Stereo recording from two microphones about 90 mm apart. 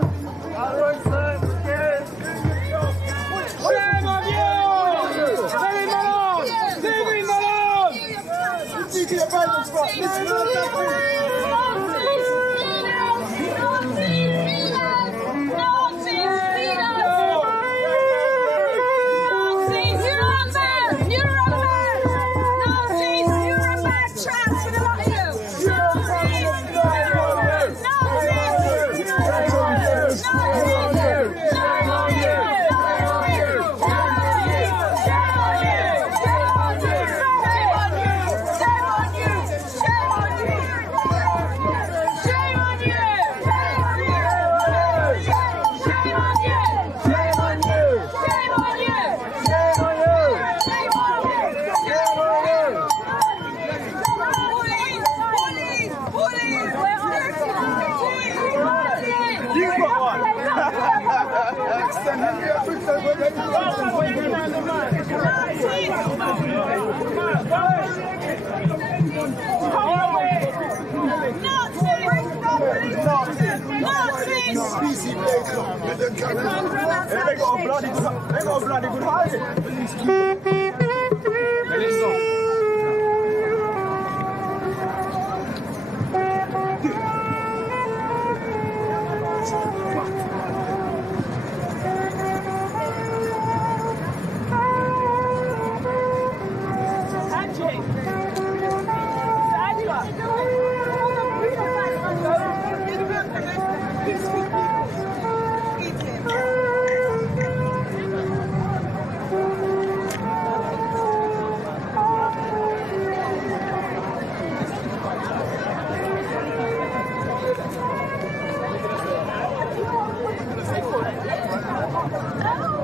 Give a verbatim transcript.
They got a bloody, they got a bloody good hiding.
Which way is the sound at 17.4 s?
30° right (ahead or behind).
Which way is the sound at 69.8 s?
15° right (ahead or behind).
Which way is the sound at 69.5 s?
Centre (ahead or behind).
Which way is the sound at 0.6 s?
10° right (ahead or behind).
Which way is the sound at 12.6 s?
15° right (ahead or behind).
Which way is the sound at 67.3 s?
20° right (ahead or behind).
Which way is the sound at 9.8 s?
35° right (ahead or behind).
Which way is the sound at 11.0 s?
Centre (ahead or behind).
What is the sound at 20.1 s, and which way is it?
Music, 10° right (ahead or behind).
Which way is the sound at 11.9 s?
35° right (ahead or behind).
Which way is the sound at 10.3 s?
Centre (ahead or behind).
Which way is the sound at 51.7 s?
Centre (ahead or behind).